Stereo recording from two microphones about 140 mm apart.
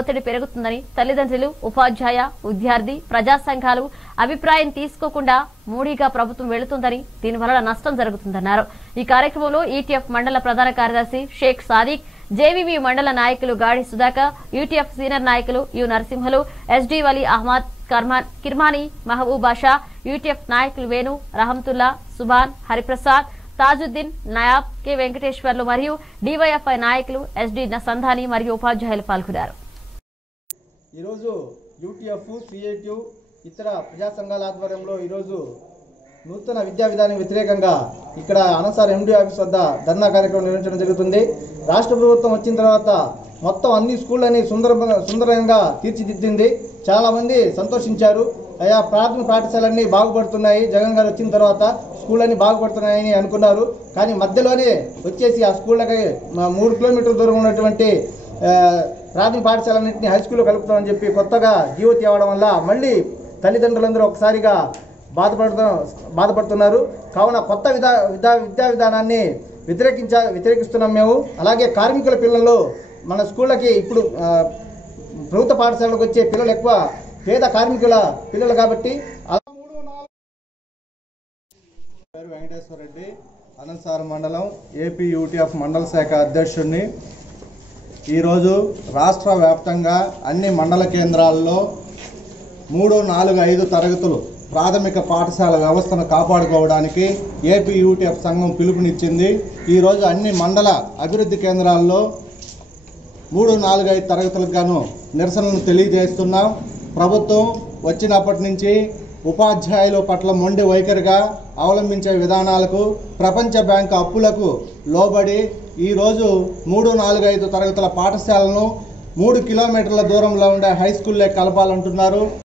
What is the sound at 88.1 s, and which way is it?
Speech, 20° left (ahead or behind).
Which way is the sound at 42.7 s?
60° left (ahead or behind).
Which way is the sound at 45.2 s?
60° left (ahead or behind).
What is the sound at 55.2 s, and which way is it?
A man's voice, 15° left (ahead or behind).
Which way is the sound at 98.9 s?
65° left (ahead or behind).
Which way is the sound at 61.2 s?
10° left (ahead or behind).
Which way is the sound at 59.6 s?
15° left (ahead or behind).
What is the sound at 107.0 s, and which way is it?
A man's voice, 65° left (ahead or behind).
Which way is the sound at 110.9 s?
75° left (ahead or behind).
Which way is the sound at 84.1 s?
20° left (ahead or behind).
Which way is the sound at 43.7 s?
15° left (ahead or behind).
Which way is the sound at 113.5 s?
75° left (ahead or behind).